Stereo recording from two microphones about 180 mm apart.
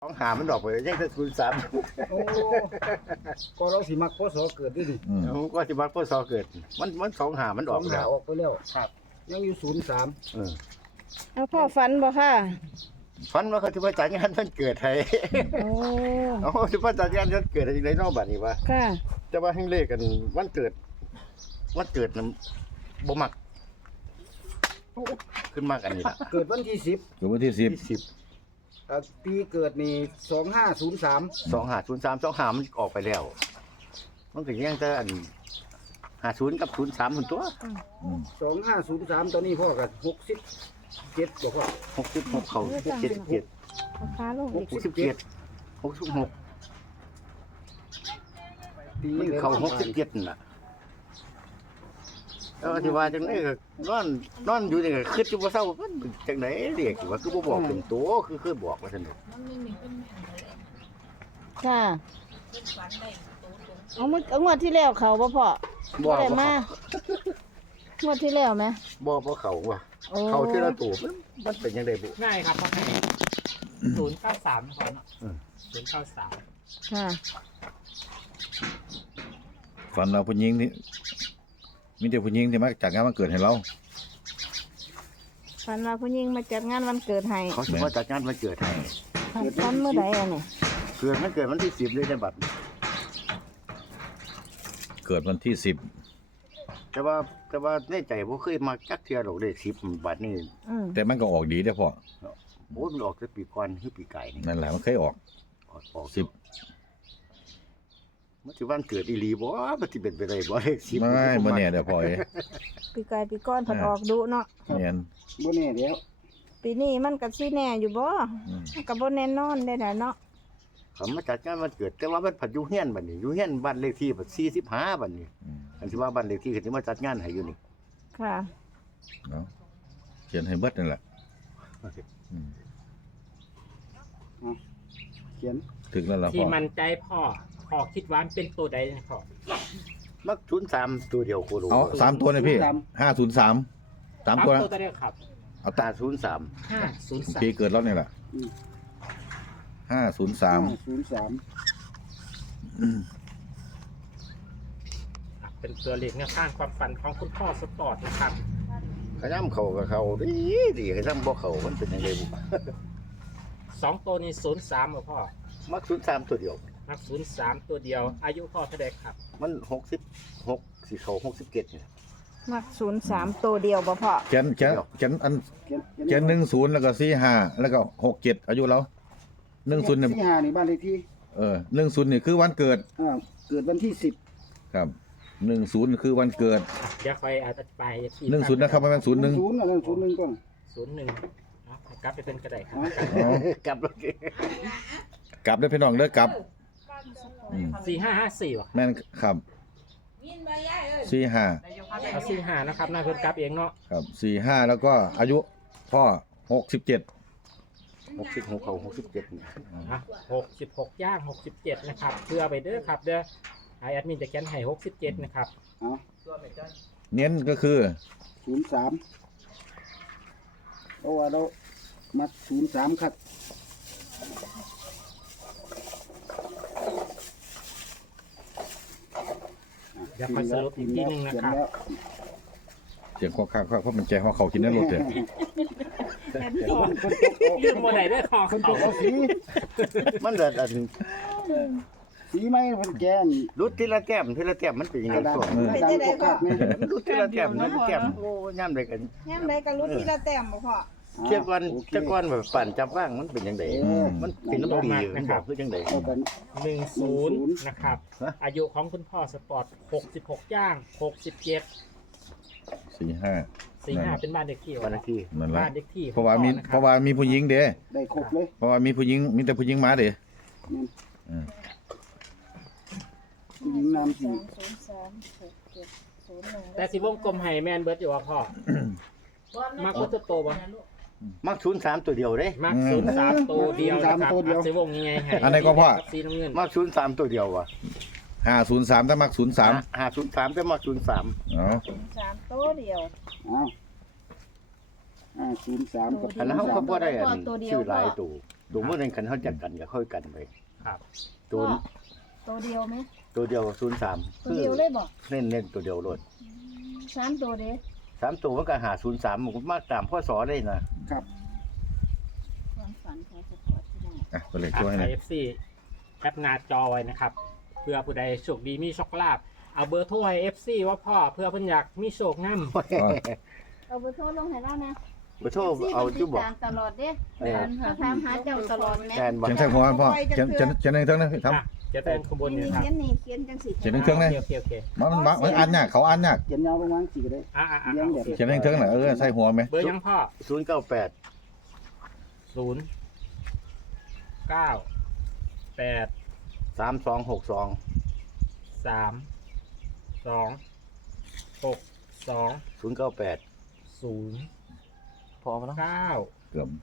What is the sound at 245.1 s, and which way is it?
Speech, 50° left (ahead or behind).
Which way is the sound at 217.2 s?
55° left (ahead or behind).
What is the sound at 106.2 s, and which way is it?
Speech, 55° left (ahead or behind).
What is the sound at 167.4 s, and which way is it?
Speech, 45° left (ahead or behind).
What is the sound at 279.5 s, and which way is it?
Speech, 45° left (ahead or behind).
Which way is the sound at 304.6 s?
35° left (ahead or behind).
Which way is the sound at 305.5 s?
Centre (ahead or behind).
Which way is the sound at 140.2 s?
Centre (ahead or behind).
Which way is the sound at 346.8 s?
Centre (ahead or behind).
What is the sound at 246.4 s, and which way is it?
Speech, 60° left (ahead or behind).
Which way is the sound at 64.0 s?
40° right (ahead or behind).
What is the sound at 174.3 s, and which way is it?
Speech, 55° left (ahead or behind).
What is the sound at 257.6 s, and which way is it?
Speech, 45° left (ahead or behind).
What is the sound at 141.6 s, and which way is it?
Speech, 55° left (ahead or behind).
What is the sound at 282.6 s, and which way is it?
Speech, 55° left (ahead or behind).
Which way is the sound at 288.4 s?
55° left (ahead or behind).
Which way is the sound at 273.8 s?
40° left (ahead or behind).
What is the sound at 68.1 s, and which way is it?
Speech, 30° right (ahead or behind).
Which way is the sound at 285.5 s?
55° left (ahead or behind).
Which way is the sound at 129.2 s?
60° left (ahead or behind).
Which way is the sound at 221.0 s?
50° left (ahead or behind).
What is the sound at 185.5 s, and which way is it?
Speech, 55° left (ahead or behind).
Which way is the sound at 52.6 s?
Centre (ahead or behind).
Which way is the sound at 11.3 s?
35° right (ahead or behind).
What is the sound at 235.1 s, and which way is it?
Speech, 40° left (ahead or behind).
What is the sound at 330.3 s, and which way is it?
Speech, 60° left (ahead or behind).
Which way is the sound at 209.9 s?
50° left (ahead or behind).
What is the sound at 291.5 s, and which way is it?
Speech, 60° left (ahead or behind).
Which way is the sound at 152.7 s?
55° left (ahead or behind).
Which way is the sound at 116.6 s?
15° right (ahead or behind).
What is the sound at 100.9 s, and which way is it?
Speech, 55° left (ahead or behind).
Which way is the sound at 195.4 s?
50° left (ahead or behind).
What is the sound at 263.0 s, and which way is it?
Speech, 55° left (ahead or behind).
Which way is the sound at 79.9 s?
55° left (ahead or behind).